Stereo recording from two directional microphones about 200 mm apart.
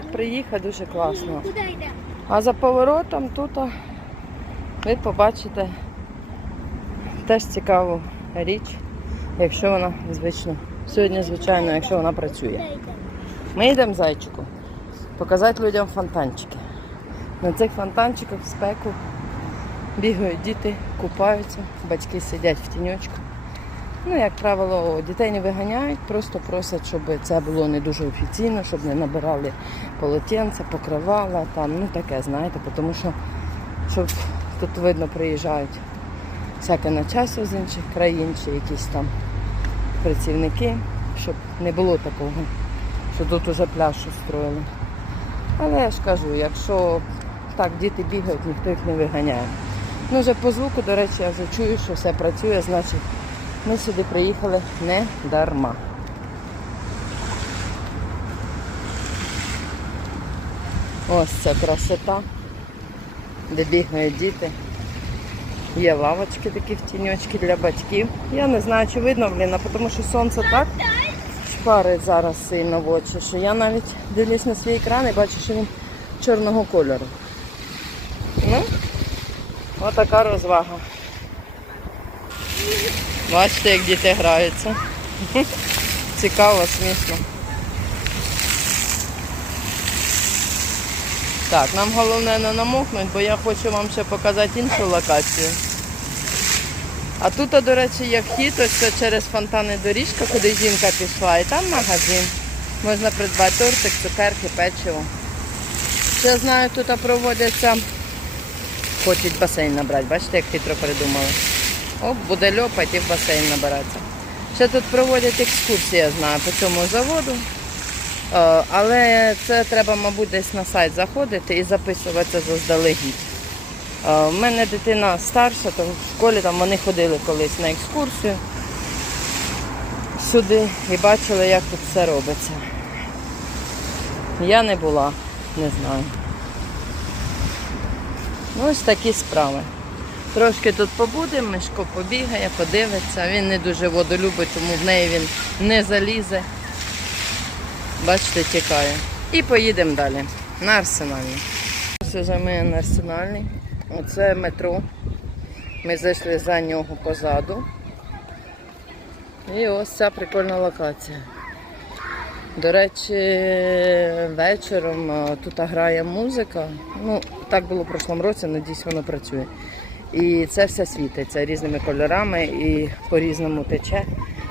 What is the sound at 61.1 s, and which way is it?
Speech, 25° left (ahead or behind).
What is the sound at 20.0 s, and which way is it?
Speech, 10° left (ahead or behind).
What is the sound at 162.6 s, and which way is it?
Speech, 20° left (ahead or behind).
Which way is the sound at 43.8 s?
15° left (ahead or behind).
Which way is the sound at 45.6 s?
15° left (ahead or behind).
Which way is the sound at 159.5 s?
20° left (ahead or behind).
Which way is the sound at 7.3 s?
10° right (ahead or behind).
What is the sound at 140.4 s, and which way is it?
Speech, 10° left (ahead or behind).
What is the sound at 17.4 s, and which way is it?
Speech, 10° left (ahead or behind).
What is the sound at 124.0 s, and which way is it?
Speech, 10° left (ahead or behind).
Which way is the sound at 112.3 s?
5° left (ahead or behind).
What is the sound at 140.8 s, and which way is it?
Speech, 5° right (ahead or behind).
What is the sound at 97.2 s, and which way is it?
Speech, 5° left (ahead or behind).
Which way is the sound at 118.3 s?
10° left (ahead or behind).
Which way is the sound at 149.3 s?
5° right (ahead or behind).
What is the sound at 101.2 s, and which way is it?
Speech, centre (ahead or behind).